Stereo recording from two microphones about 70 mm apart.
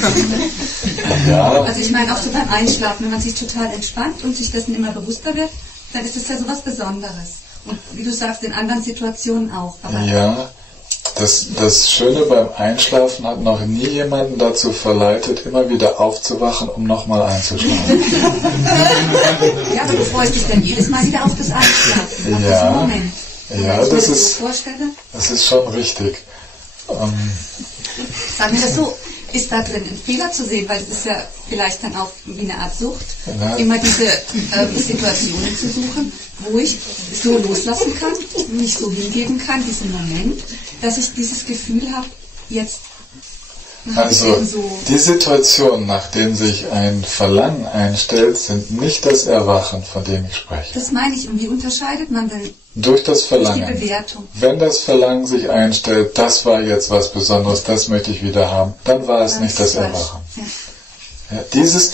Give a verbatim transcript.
Ja. Also ich meine auch so beim Einschlafen, wenn man sich total entspannt und sich dessen immer bewusster wird, dann ist das ja so was Besonderes. Und wie du sagst, in anderen Situationen auch. Aber ja, das, das Schöne beim Einschlafen hat noch nie jemanden dazu verleitet, immer wieder aufzuwachen, um nochmal einzuschlafen. Ja, aber du freust dich dann jedes Mal wieder auf das Einschlafen, auf ja, diesen Moment. Und ja, das ist, das ist schon richtig. Um, Sagen wir das so, ist da drin ein Fehler zu sehen, weil es ist ja vielleicht dann auch wie eine Art Sucht, ja, immer diese äh, Situationen zu suchen, wo ich so loslassen kann, mich so hingeben kann, diesen Moment, dass ich dieses Gefühl habe, jetzt... Also so die Situationen, nachdem sich ein Verlangen einstellt, sind nicht das Erwachen, von dem ich spreche. Das meine ich. Und wie unterscheidet man denn? Durch das Verlangen. Durch die Bewertung. Wenn das Verlangen sich einstellt, das war jetzt was Besonderes, das möchte ich wieder haben, dann war es das nicht das falsch. Erwachen. Ja. Ja, dieses,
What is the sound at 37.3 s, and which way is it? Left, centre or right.
A woman's voice, right.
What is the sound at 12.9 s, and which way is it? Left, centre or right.
Speech, centre.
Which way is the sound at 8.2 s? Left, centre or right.
Right.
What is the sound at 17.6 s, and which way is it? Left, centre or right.
Speech, right.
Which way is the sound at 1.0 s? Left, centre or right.
Right.